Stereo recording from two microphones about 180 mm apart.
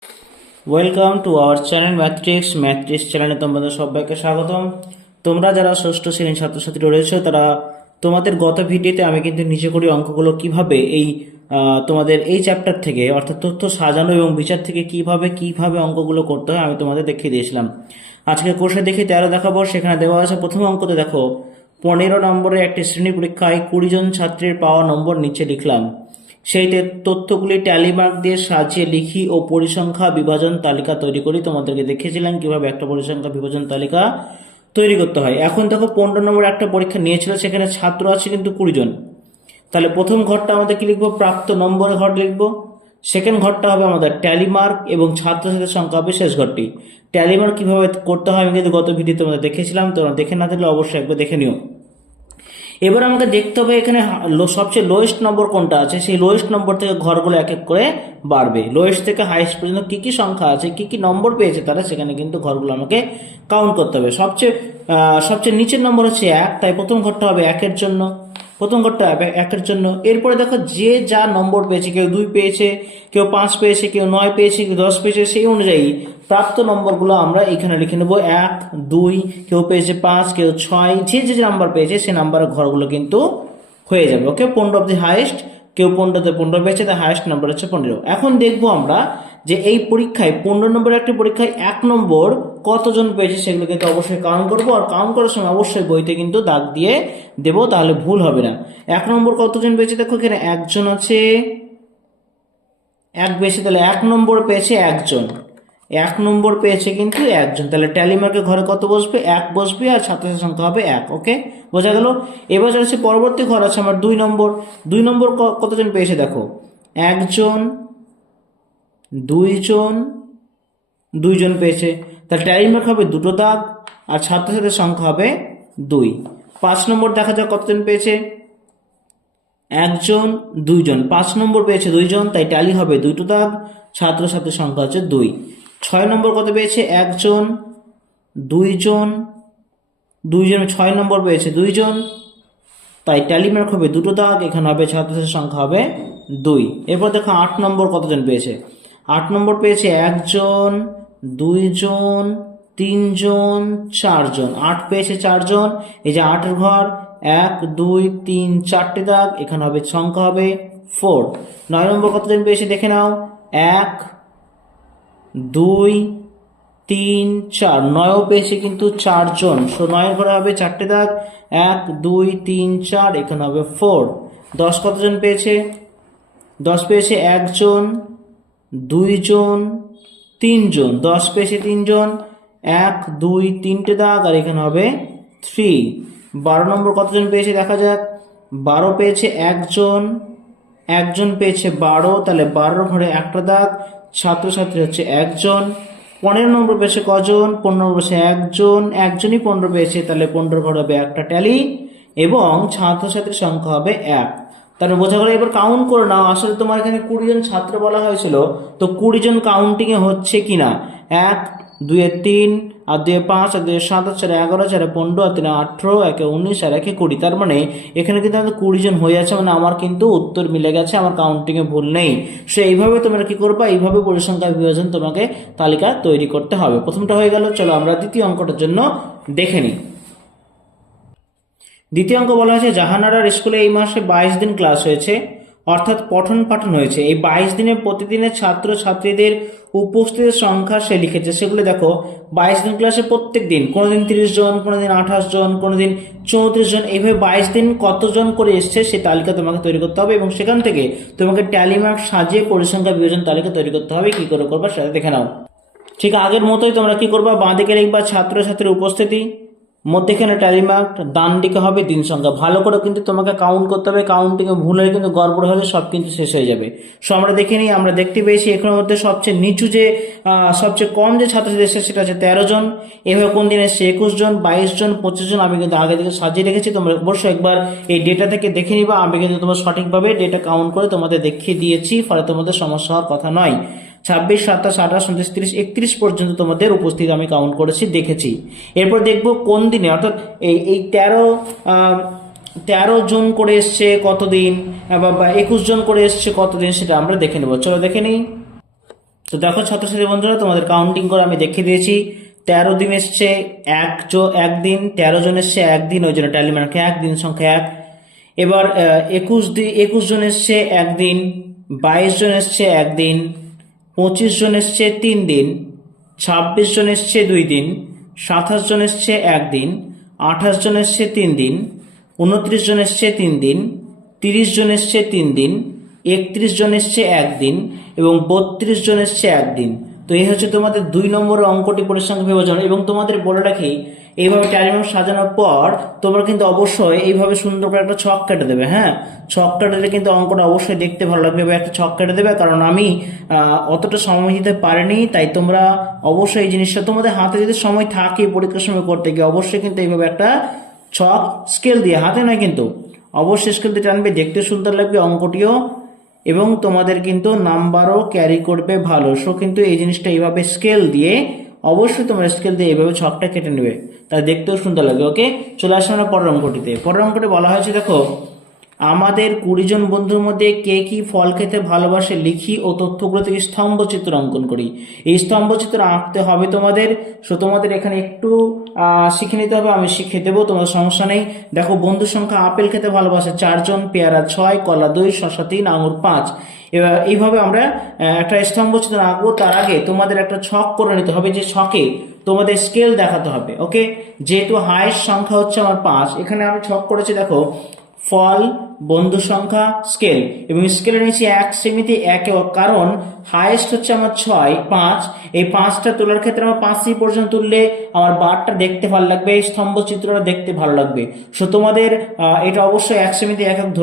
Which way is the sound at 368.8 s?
50° right (ahead or behind).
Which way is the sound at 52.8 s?
50° right (ahead or behind).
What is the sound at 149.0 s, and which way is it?
Mantra, 45° right (ahead or behind).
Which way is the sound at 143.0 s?
45° right (ahead or behind).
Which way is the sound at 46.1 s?
40° right (ahead or behind).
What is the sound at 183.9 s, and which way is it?
Speech, 40° right (ahead or behind).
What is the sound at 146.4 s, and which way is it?
A man's voice, 35° right (ahead or behind).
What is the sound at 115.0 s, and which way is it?
Speech, 45° right (ahead or behind).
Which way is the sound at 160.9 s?
40° right (ahead or behind).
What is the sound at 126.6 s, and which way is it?
Speech, 45° right (ahead or behind).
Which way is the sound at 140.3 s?
45° right (ahead or behind).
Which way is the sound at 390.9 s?
40° right (ahead or behind).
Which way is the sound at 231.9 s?
45° right (ahead or behind).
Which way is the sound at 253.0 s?
40° right (ahead or behind).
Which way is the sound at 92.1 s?
40° right (ahead or behind).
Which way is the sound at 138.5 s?
45° right (ahead or behind).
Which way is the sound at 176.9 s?
45° right (ahead or behind).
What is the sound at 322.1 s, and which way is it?
A man's voice, 45° right (ahead or behind).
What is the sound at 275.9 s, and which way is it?
Speech, 35° right (ahead or behind).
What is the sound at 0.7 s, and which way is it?
Speech, 40° right (ahead or behind).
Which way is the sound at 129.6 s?
45° right (ahead or behind).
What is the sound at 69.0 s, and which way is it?
Speech, 40° right (ahead or behind).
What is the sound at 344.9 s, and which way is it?
Speech, 50° right (ahead or behind).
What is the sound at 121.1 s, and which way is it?
Speech, 45° right (ahead or behind).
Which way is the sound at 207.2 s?
40° right (ahead or behind).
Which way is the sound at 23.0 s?
50° right (ahead or behind).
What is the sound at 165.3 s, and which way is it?
A man's voice, 40° right (ahead or behind).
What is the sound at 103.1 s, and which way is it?
A man's voice, 45° right (ahead or behind).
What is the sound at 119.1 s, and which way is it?
Speech, 50° right (ahead or behind).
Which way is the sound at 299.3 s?
45° right (ahead or behind).